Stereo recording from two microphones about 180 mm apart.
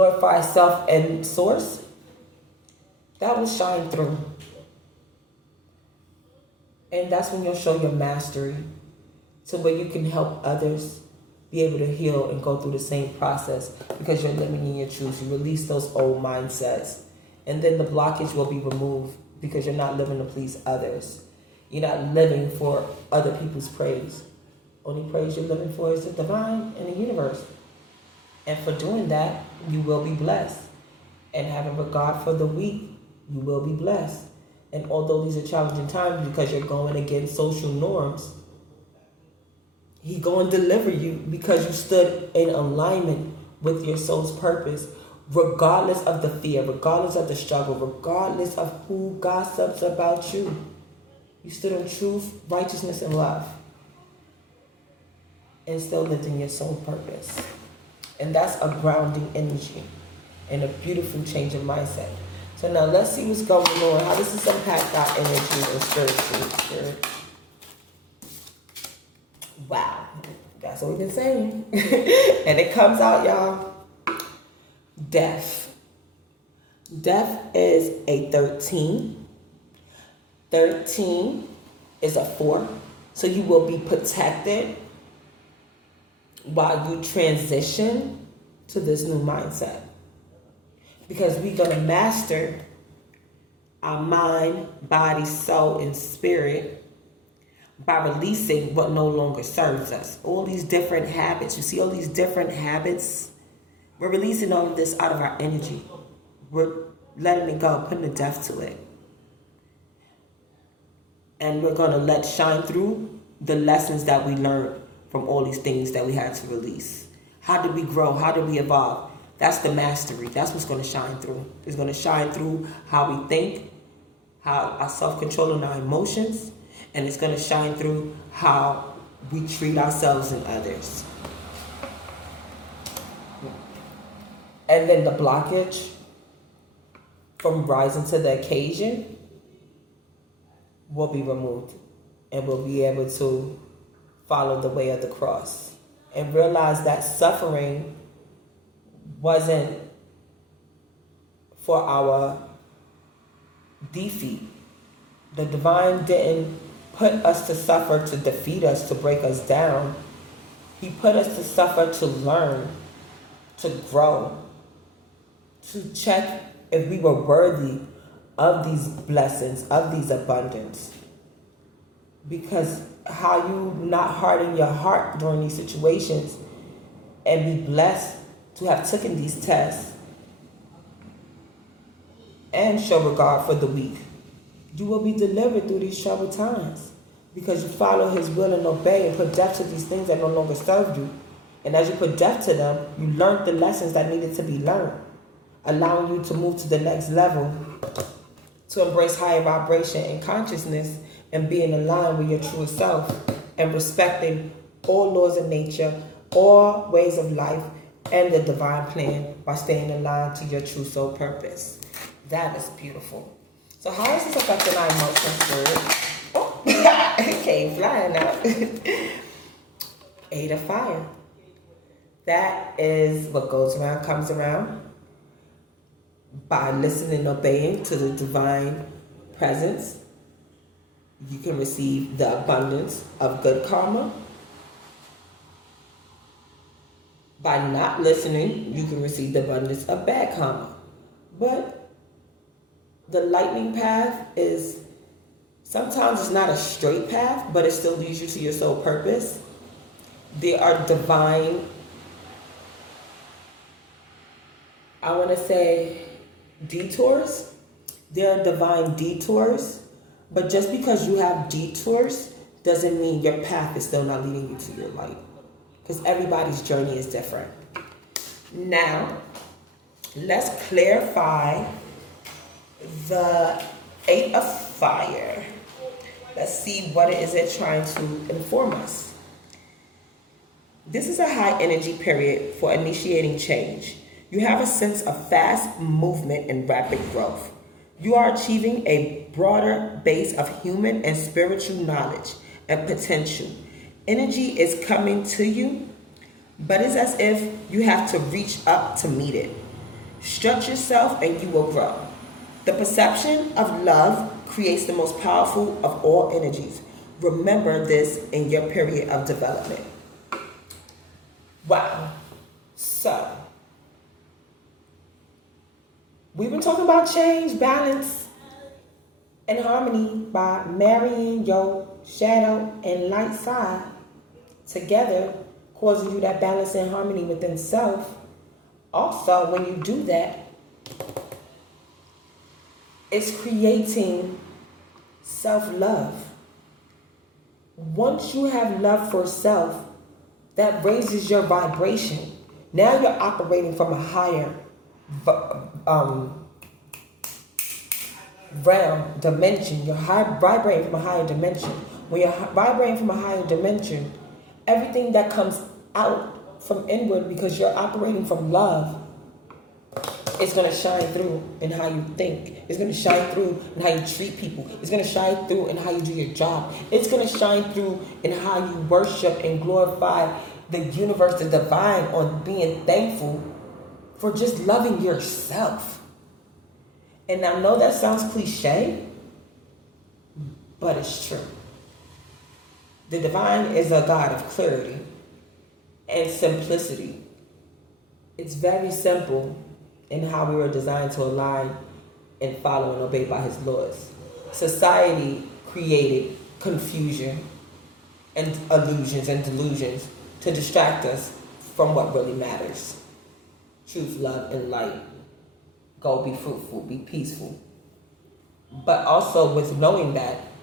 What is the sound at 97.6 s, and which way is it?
A woman's voice, 65° left (ahead or behind).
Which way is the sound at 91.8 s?
50° left (ahead or behind).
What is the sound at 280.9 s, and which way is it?
Speech, 50° left (ahead or behind).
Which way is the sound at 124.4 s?
60° left (ahead or behind).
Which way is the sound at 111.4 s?
65° left (ahead or behind).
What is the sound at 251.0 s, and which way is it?
A woman's voice, 60° left (ahead or behind).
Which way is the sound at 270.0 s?
65° left (ahead or behind).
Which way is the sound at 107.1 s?
70° left (ahead or behind).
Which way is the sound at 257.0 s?
45° left (ahead or behind).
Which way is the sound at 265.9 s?
55° left (ahead or behind).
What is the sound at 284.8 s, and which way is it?
Speech, 45° left (ahead or behind).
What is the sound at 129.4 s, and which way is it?
Speech, 60° left (ahead or behind).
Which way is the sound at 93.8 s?
65° left (ahead or behind).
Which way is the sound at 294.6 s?
45° left (ahead or behind).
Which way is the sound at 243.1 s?
60° left (ahead or behind).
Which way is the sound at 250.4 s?
60° left (ahead or behind).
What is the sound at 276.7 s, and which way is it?
A woman's voice, 60° left (ahead or behind).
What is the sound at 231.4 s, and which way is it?
Speech, 60° left (ahead or behind).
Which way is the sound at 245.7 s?
60° left (ahead or behind).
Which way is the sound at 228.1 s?
65° left (ahead or behind).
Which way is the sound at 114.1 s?
65° left (ahead or behind).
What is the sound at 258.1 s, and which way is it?
A woman's voice, 60° left (ahead or behind).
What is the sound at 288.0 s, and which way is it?
Speech, 50° left (ahead or behind).